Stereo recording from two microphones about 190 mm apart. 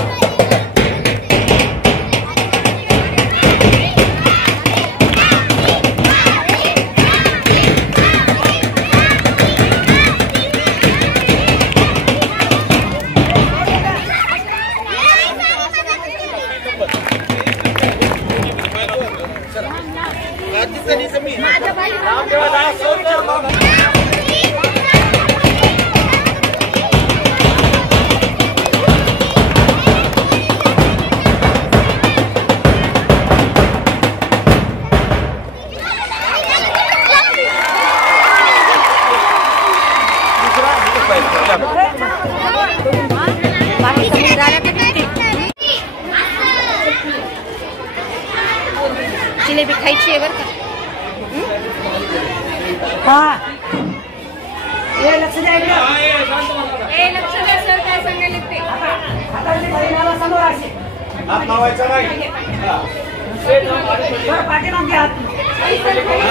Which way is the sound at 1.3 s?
45° left (ahead or behind).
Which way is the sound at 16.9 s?
35° right (ahead or behind).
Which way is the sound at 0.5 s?
65° left (ahead or behind).